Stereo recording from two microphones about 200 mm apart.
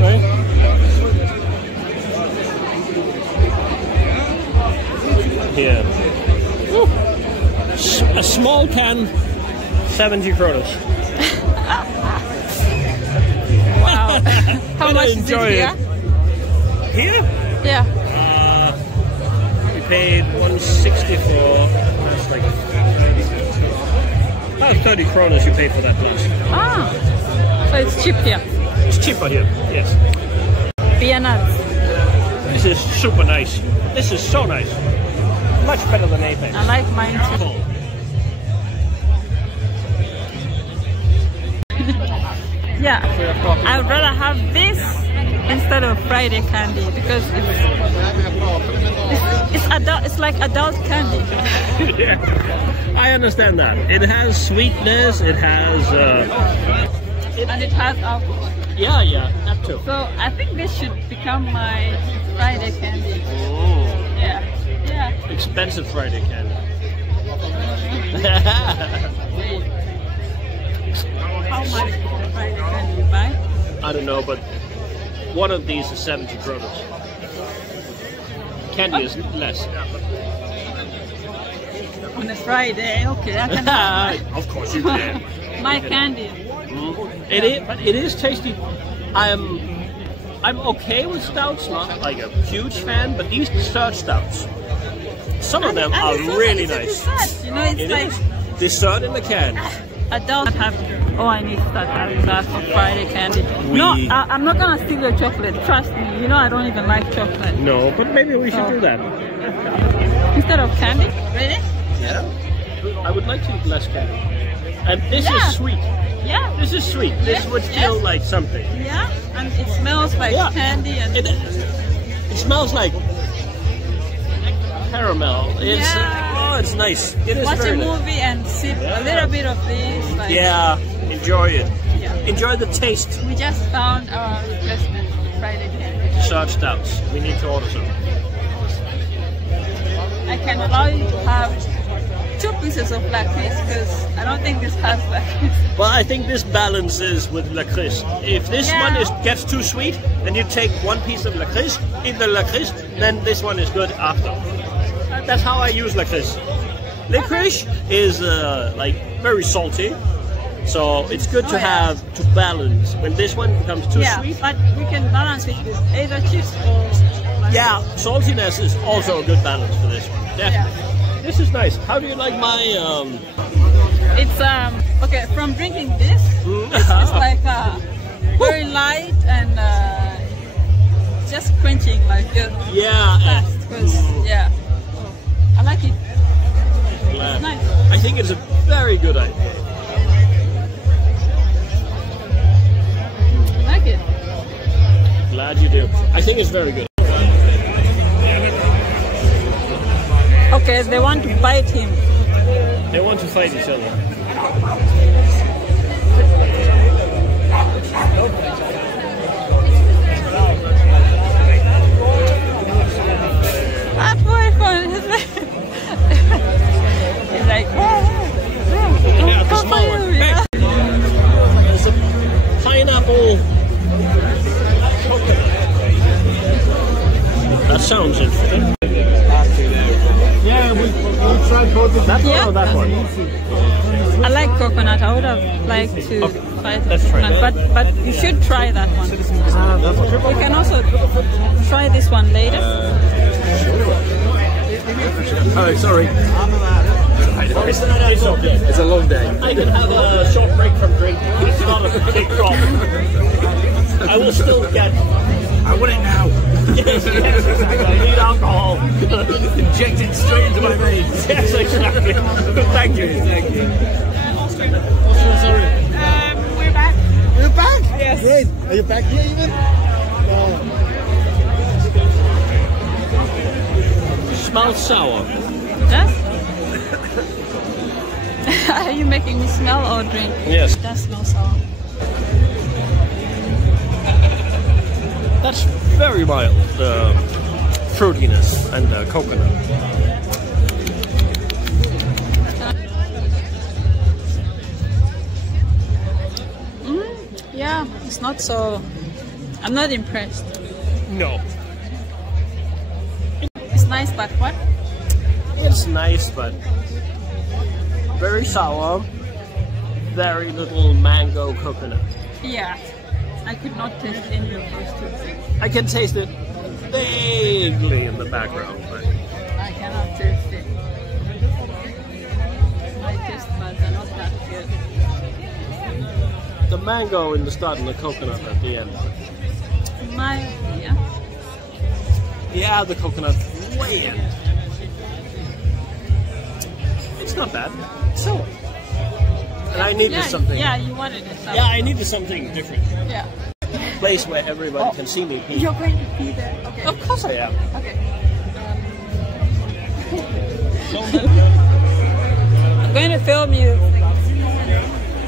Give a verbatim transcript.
Here. Ooh. A small can, seventy kronos. Wow. How much is it here? It. Here? Yeah. Uh, we paid one sixty-four. That's like about thirty kronos you pay for that glass. Ah. So it's cheap here. It's cheaper here. Yes. Vienna. This is super nice. This is so nice. Much better than Apex. I like mine too. Yeah, I would rather have this instead of Friday candy because it's it's, it's adult. It's like adult candy. Yeah, I understand that. It has sweetness. It has uh, it, and it has alcohol. Yeah, yeah, that too. So I think this should become my Friday candy. Oh. Yeah. Yeah. Expensive Friday candy. How much is the Friday candy you buy? I don't know, but one of these is seventy kronos. Candy okay. is less. On a Friday, okay. I can of course you can. My you candy. Mm. It is, but it is tasty. I'm, I'm okay with stouts, not like a huge fan, but these dessert stouts. Some of and, them and are really nice. Dessert, you know, it's it like is. Dessert in the can. Adult have. Oh, I need to start having that for Friday candy. We, no, I, I'm not gonna steal your chocolate. Trust me. You know I don't even like chocolate. No, but maybe we should so, do that instead of candy. Really? Yeah. I would like to eat less candy. And this yeah. is sweet. Yeah. This is sweet. Yes, this would feel yes. like something. Yeah. And it smells like yeah. candy and. It, it smells like. Caramel. It's yeah. uh, oh, it's nice. It is. Watch very a movie nice. And sip yeah. a little bit of this. Like, yeah, enjoy it. Yeah. Enjoy the taste. We just found our replacement Friday candy. Dessert stouts. We need to order some. I can allow you to have two pieces of licorice because I don't think this has licorice. Well, I think this balances with licorice. If this yeah. one is gets too sweet, then you take one piece of licorice. Eat the licorice, then this one is good after. That's how I use licorice. Licorice is uh, like very salty, so it's good to oh, yeah. have to balance. When this one becomes too yeah, sweet, but we can balance it with either chips or. Licorice. Yeah, saltiness is also yeah. a good balance for this one. Definitely. Yeah. This is nice. How do you like my? Um... It's um okay. From drinking this, mm. it's, it's like uh, very light and uh, just quenching like uh, yeah, fast. Because mm. yeah. I like it. It's nice. I think it's a very good idea. I like it. Glad you do. I think it's very good. Okay, they want to fight him. They want to fight each other. Ah, boy, he's like, oh, yeah, the small one. Yeah. There's a pineapple coconut. That sounds interesting. Yeah, we, we'll try both of that yeah. one or that one. I like coconut. I would have liked to okay. try the coconut, but but you should try that one. Uh, you can also try this one later. Uh, oh, sorry. It's a nice day. It's a long day. I can have a short break from drinking. It's not a big problem. I will still get. I want it now. Yes, yes, exactly. I need alcohol. Inject it straight into my veins. Yes, exactly. Thank you. Thank you. Uh, Austrian. Austrian, sorry. Um, we're back. We're back? Yes. Great. Are you back here even? Oh. Smells sour. Huh? Are you making me smell or drink? Yes. It does smell sour. That's very mild, uh, fruitiness and uh, coconut. Mm, yeah, it's not so... I'm not impressed. No. It's nice, but what? It's nice, but very sour. Very little mango coconut. Yeah. I could not taste any of those two. I can taste it vaguely in the background, but I cannot taste it. My taste buds are not that good. The mango in the start and the coconut at the end. My yeah. Yeah, the coconut way in. It's not bad. So. And I needed yeah, something. Yeah, you wanted it. Something. Yeah, I needed something different. Yeah. A place where everybody oh. can see me. Please. You're going to be there. Okay. Of course I am. Okay. Um. I'm going to film you.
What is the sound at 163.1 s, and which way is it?
Speech, 5° left (ahead or behind).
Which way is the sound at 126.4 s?
10° left (ahead or behind).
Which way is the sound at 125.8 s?
5° right (ahead or behind).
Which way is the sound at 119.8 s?
5° left (ahead or behind).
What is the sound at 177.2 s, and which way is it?
Speech, 5° left (ahead or behind).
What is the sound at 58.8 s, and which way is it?
Speech, 20° left (ahead or behind).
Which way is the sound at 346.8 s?
15° left (ahead or behind).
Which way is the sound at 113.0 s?
20° left (ahead or behind).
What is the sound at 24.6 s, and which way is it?
A man's voice, 55° left (ahead or behind).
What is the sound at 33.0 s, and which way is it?
Speech, 5° left (ahead or behind).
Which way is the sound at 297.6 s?
5° left (ahead or behind).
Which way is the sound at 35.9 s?
15° left (ahead or behind).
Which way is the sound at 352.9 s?
5° left (ahead or behind).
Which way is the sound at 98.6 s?
15° left (ahead or behind).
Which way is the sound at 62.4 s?
10° right (ahead or behind).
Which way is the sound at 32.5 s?
15° left (ahead or behind).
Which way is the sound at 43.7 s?
10° left (ahead or behind).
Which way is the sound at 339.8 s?
15° left (ahead or behind).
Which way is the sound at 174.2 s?
Centre (ahead or behind).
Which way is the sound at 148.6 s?
5° right (ahead or behind).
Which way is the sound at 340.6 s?
Centre (ahead or behind).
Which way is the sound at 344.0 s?
15° left (ahead or behind).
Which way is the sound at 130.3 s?
15° left (ahead or behind).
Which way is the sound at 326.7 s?
20° left (ahead or behind).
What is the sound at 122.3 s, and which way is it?
Speech, 25° left (ahead or behind).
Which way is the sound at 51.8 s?
65° left (ahead or behind).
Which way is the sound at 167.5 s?
15° left (ahead or behind).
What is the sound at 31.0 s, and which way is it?
Speech, 5° right (ahead or behind).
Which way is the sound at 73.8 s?
10° left (ahead or behind).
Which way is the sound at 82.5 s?
5° left (ahead or behind).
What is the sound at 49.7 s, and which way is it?
Speech, 5° left (ahead or behind).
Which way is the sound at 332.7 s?
20° left (ahead or behind).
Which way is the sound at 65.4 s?
10° left (ahead or behind).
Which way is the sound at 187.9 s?
20° left (ahead or behind).